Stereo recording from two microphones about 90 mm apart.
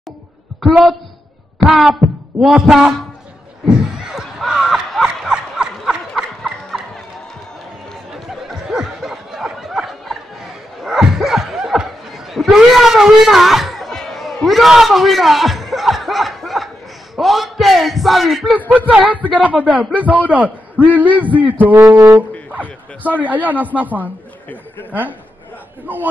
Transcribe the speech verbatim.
clothes, cap, water. Do we have a winner? We don't have a winner. Okay, sorry. Please put your hands together for them. Please hold on. Release it. Oh. Sorry, are you a Arsenal fan? Eh? No one.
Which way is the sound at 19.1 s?
15° right (ahead or behind).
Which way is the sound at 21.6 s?
20° right (ahead or behind).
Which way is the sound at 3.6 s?
10° right (ahead or behind).